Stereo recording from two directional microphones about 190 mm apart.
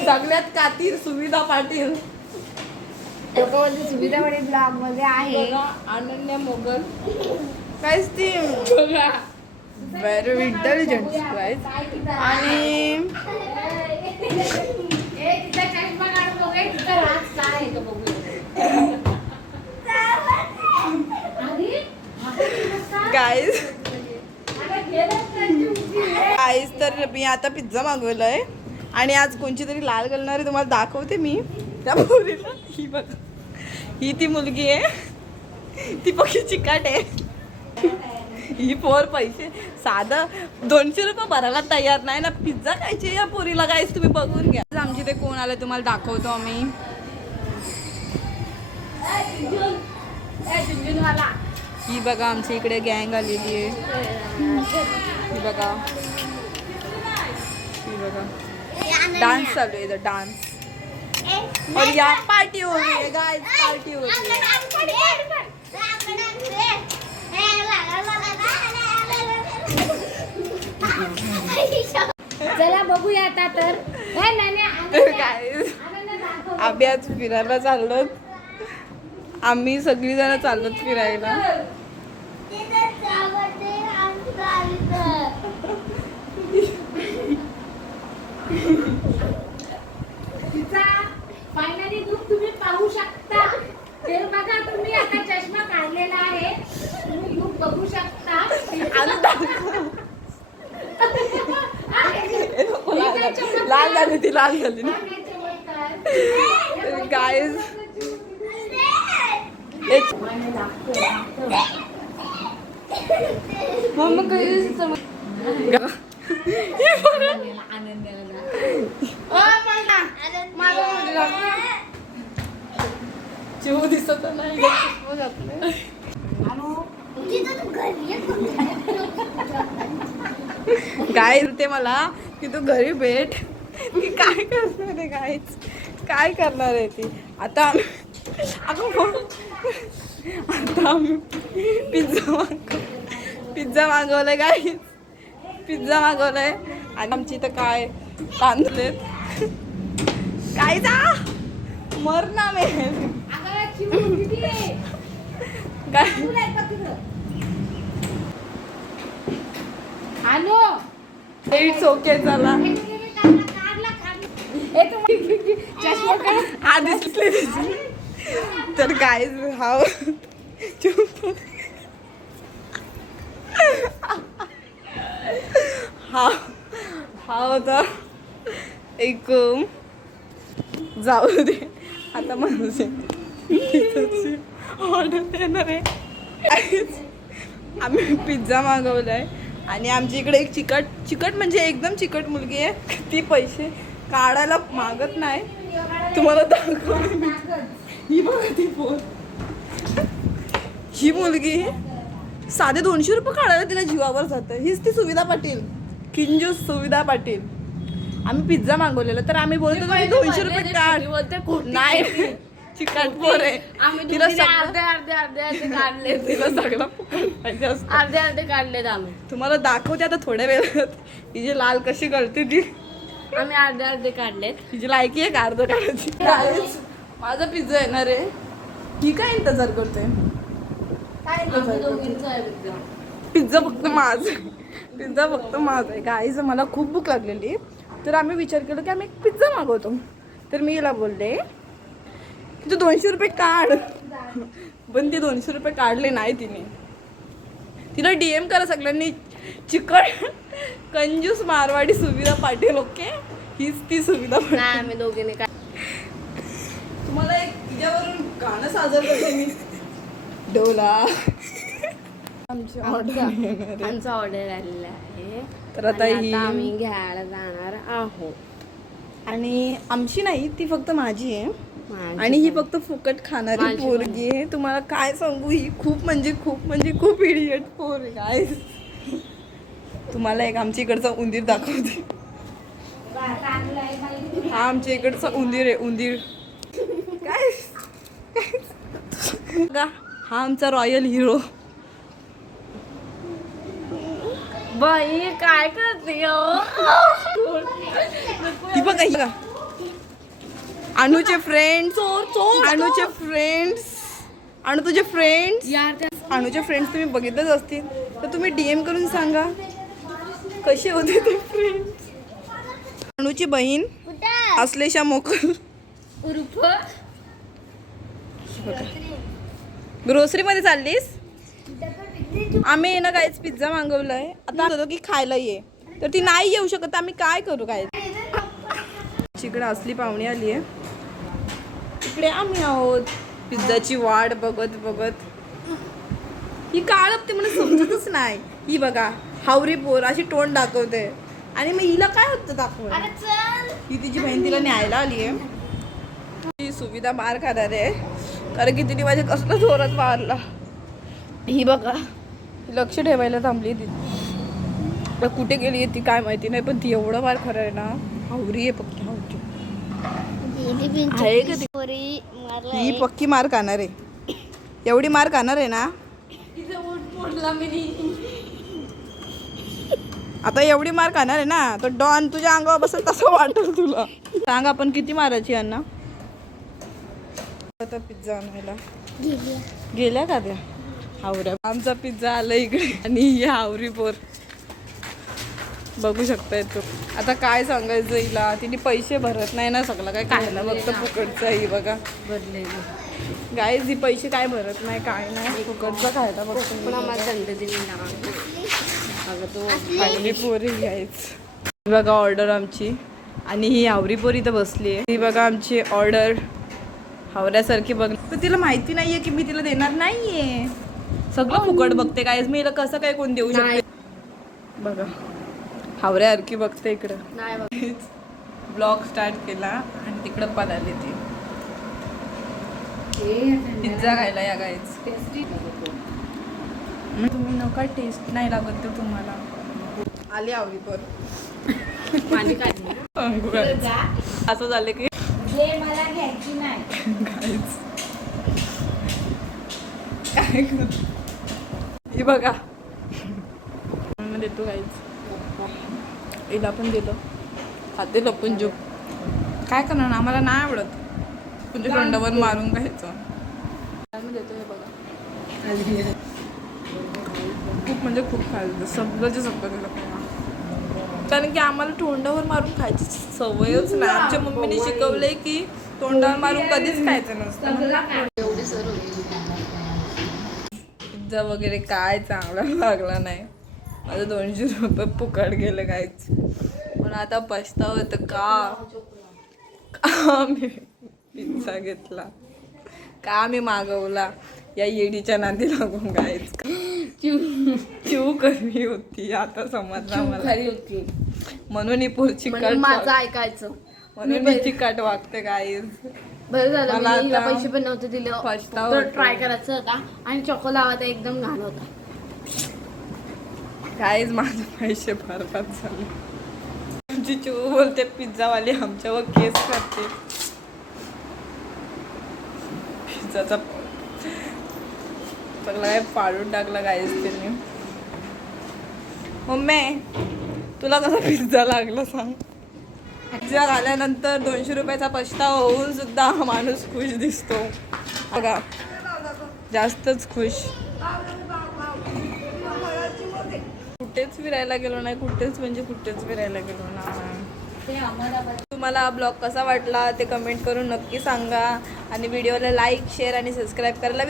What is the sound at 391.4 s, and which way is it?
Speech, 15° right (ahead or behind).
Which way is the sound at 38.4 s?
5° left (ahead or behind).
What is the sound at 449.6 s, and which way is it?
A woman's voice, centre (ahead or behind).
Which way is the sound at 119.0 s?
30° right (ahead or behind).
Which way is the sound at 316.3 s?
65° left (ahead or behind).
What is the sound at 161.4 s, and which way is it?
A woman's voice, 10° right (ahead or behind).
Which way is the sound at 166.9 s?
10° right (ahead or behind).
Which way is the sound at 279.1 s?
35° right (ahead or behind).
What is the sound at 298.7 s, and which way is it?
Speech, centre (ahead or behind).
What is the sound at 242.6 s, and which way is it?
A woman's voice, 5° left (ahead or behind).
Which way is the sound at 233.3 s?
10° right (ahead or behind).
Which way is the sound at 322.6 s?
Centre (ahead or behind).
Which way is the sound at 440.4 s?
45° left (ahead or behind).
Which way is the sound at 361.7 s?
25° right (ahead or behind).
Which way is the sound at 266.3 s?
10° left (ahead or behind).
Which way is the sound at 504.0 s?
Centre (ahead or behind).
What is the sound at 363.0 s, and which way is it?
Speech, centre (ahead or behind).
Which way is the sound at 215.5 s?
5° left (ahead or behind).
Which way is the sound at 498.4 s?
5° left (ahead or behind).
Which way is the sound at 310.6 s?
10° left (ahead or behind).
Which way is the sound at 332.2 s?
Centre (ahead or behind).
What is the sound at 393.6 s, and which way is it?
A woman's voice, 5° left (ahead or behind).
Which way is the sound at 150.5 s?
5° left (ahead or behind).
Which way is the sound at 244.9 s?
10° left (ahead or behind).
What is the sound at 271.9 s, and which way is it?
A woman's voice, 20° left (ahead or behind).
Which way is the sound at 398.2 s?
Centre (ahead or behind).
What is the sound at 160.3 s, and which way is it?
A child's voice, 35° right (ahead or behind).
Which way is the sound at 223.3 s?
15° right (ahead or behind).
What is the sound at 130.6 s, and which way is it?
A woman's voice, centre (ahead or behind).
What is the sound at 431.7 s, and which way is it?
Speech, 55° right (ahead or behind).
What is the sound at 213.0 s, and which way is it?
A woman's voice, centre (ahead or behind).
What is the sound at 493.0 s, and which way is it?
A woman's voice, 20° right (ahead or behind).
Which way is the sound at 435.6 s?
25° right (ahead or behind).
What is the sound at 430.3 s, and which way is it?
A woman's voice, 5° right (ahead or behind).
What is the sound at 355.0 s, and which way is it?
Speech, 5° right (ahead or behind).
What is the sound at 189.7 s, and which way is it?
A woman's voice, 5° left (ahead or behind).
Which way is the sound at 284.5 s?
5° left (ahead or behind).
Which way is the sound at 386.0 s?
Centre (ahead or behind).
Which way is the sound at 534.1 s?
5° right (ahead or behind).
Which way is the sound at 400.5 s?
Centre (ahead or behind).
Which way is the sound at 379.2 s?
50° left (ahead or behind).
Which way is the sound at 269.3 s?
10° right (ahead or behind).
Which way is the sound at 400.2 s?
10° right (ahead or behind).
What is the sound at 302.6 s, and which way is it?
Speech, 10° left (ahead or behind).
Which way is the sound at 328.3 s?
10° right (ahead or behind).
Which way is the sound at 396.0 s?
20° left (ahead or behind).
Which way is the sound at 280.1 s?
5° right (ahead or behind).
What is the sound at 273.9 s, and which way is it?
A woman's voice, 10° right (ahead or behind).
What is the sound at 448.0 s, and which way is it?
Speech, 10° left (ahead or behind).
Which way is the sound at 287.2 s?
15° right (ahead or behind).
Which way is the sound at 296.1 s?
10° right (ahead or behind).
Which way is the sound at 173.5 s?
Centre (ahead or behind).